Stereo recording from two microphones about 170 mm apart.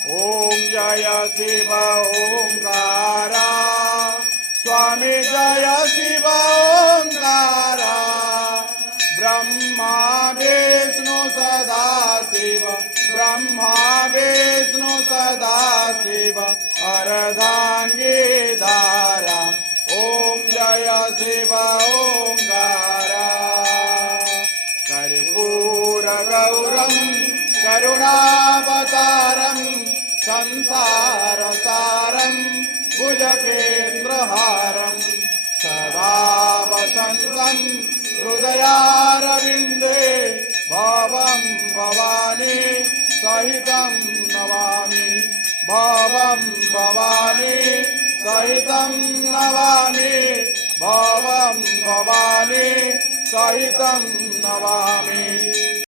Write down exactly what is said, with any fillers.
ओम जय शिव ओंकारा स्वामी जय शिव ओंकारा ब्रह्मा विष्णु सदा शिव ब्रह्मा विष्णु सदा शिव अर्धांगी धारा ओम जय शिव ओंकारा कर्पूर गौरम करुणावतारम संसार सारम भुजगेन्द्रहारम सदा वसन्तं हृदयारविन्दे भवं भवानी सहितं नमामि भवं भवानी सहितं नमामि भवं भवानी सहितं नमामि।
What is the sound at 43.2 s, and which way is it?
Music, 25° left (ahead or behind).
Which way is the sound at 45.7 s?
25° left (ahead or behind).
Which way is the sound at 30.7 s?
25° left (ahead or behind).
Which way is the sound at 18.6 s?
20° left (ahead or behind).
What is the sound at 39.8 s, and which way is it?
Jingle bell, 25° left (ahead or behind).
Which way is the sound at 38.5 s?
25° left (ahead or behind).